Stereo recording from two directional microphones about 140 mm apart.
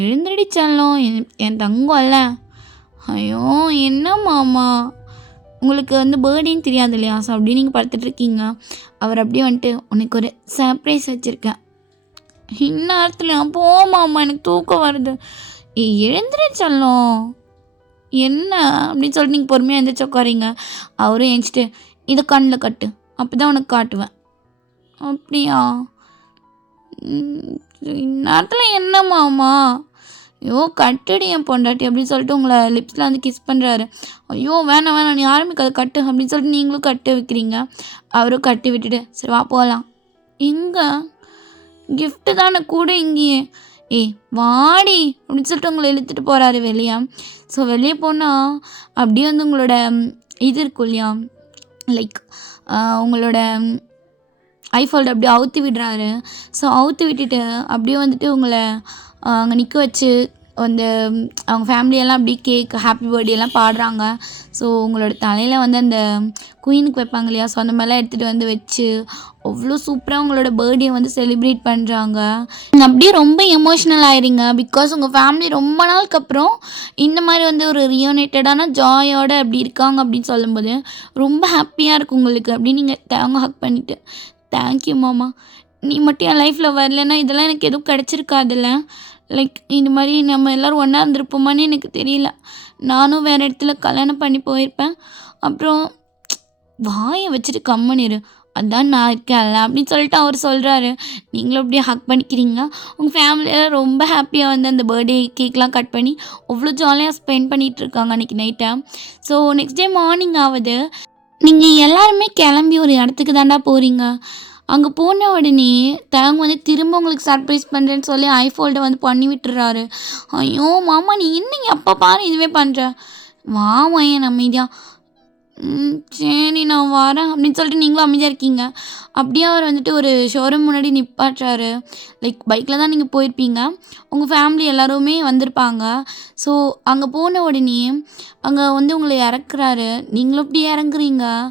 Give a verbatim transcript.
எழுந்திரடி செல்லம், என் தங்கம்ல. ஐயோ என்ன மாமா, உங்களுக்கு வந்து பர்த்டேன்னு தெரியாது இல்லையா? ஸோ அப்படியே நீங்கள் படுத்துட்ருக்கீங்க. அவர் அப்படியே வந்துட்டு உனக்கு ஒரு சர்ப்ரைஸ் வச்சுருக்கேன். இந்நேரத்தில் போ மாமா, எனக்கு தூக்கம் வருது. ஏ எழுந்திரி செல்லம், என்ன அப்படின்னு சொல்லிட்டு நீங்கள் பொறுமையாக எழுந்திரிச்சு உட்காரிங்க. அவரும் எழுந்திரிச்சிட்டு இதை கண்ணில் கட்டு, அப்போ தான் உனக்கு காட்டுவேன். அப்படியா? இந்நேரத்தில் என்ன மாமா? ஐயோ கட்டுடி என் பொண்டாட்டி அப்படின்னு சொல்லிட்டு உங்களை லிப்ஸில் வந்து கிஸ் பண்ணுறாரு. ஐயோ வேணாம் வேணாம், நீ ஆரம்பிக்காது கட்டு அப்படின்னு சொல்லிட்டு நீங்களும் கட்டு வைக்கிறீங்க. அவரும் கட்டி விட்டுட்டு சரி வா போகலாம். எங்கே? கிஃப்ட்டு தானே கூட இங்கேயே. ஏய் வாடி அப்படின்னு சொல்லிட்டு உங்களை இழுத்துட்டு போகிறாரு வெளியே. ஸோ வெளியே போனால் அப்படியே வந்து உங்களோட இது இருக்கும் இல்லையா, லைக் உங்களோட ஐஃபோல்டு அப்படியே அவுத்து விடுறாரு. ஸோ அவுத்து விட்டுட்டு அப்படியே வந்துட்டு உங்களை அங்கே நிற்க வச்சு அந்த அவங்க ஃபேமிலியெல்லாம் அப்படியே கேக் ஹாப்பி பர்த்டேலாம் பாடுறாங்க. ஸோ உங்களோட தலையில் வந்து அந்த குயினுக்கு வைப்பாங்க இல்லையா, ஸோ அந்த மாதிரிலாம் எடுத்துகிட்டு வந்து வச்சு அவ்வளோ சூப்பராக உங்களோட பர்த்டே வந்து செலிப்ரேட் பண்ணுறாங்க. அப்படியே ரொம்ப எமோஷ்னல் ஆயிடுங்க. பிகாஸ் உங்கள் ஃபேமிலி ரொம்ப நாளுக்கு அப்புறம் இந்த மாதிரி வந்து ஒரு ரியூனைட்டடான ஜாயோடு அப்படி இருக்காங்க அப்படின்னு சொல்லும்போது ரொம்ப ஹாப்பியாக இருக்கும் உங்களுக்கு. அப்படி நீங்கள் தேங்க ஹக் பண்ணிவிட்டு தேங்க்யூ மாமா, நீ மட்டும் என் லைஃப்பில் வரலன்னா இதெல்லாம் எனக்கு எதுவும் கிடச்சிருக்காதுல்ல. லைக் இந்த மாதிரி நம்ம எல்லோரும் ஒன்றா இருந்திருப்போமான்னு எனக்கு தெரியல. நானும் வேறு இடத்துல கல்யாணம் பண்ணி போயிருப்பேன். அப்புறம் வாயை வச்சுட்டு கம்மனிரு, அதான் நான் இருக்கேன்ல அப்படின்னு சொல்லிட்டு அவர் சொல்கிறாரு. நீங்களும் அப்படியே ஹக் பண்ணிக்கிறீங்க. உங்கள் ஃபேமிலியில் ரொம்ப ஹாப்பியாக வந்து அந்த பர்த்டே கேக்லாம் கட் பண்ணி அவ்வளோ ஜாலியாக ஸ்பெண்ட் பண்ணிகிட்டு இருக்காங்க அன்றைக்கி நைட்டை. ஸோ நெக்ஸ்ட் டே மார்னிங் ஆகுது. நீங்கள் எல்லாருமே கிளம்பி ஒரு இடத்துக்கு தாண்டா போகிறீங்க. அங்கே போன உடனே தேங்க வந்து திரும்ப உங்களுக்கு சர்ப்ரைஸ் பண்ணுறேன்னு சொல்லி ஐஃபோல்டை வந்து பண்ணி விட்டுறாரு. ஐயோ மாமா நீ என்னங்க எப்போ பாரு இதுவே பண்ணுற, வாமா ஏன் அமைதியா. ம் சரி நான் வரேன் அப்படின்னு சொல்லிட்டு நீங்களும் அமைதியாக இருக்கீங்க. அப்படியே அவர் வந்துட்டு ஒரு ஷோரூம் முன்னாடி நிப்பாட்டுறாரு. லைக் பைக்கில் தான் நீங்கள் போயிருப்பீங்க, உங்கள் ஃபேமிலி எல்லாருமே வந்திருப்பாங்க. ஸோ அங்கே போன உடனே அங்கே வந்து உங்களை இறக்குறாரு. நீங்களும் அப்படியே இறங்குறீங்க.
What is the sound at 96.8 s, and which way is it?
Speech, 45° right (ahead or behind).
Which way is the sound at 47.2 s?
40° right (ahead or behind).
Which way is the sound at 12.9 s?
45° right (ahead or behind).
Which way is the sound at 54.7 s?
40° right (ahead or behind).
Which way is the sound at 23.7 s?
40° right (ahead or behind).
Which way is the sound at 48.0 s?
35° right (ahead or behind).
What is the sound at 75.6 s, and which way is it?
Speech, 25° right (ahead or behind).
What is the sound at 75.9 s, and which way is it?
A woman's voice, 35° right (ahead or behind).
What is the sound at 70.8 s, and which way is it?
A woman's voice, 40° right (ahead or behind).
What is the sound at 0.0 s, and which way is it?
A woman's voice, 40° right (ahead or behind).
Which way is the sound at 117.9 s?
30° right (ahead or behind).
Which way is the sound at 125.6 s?
25° right (ahead or behind).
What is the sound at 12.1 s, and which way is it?
Music, 40° right (ahead or behind).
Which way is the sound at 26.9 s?
30° right (ahead or behind).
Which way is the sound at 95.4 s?
40° right (ahead or behind).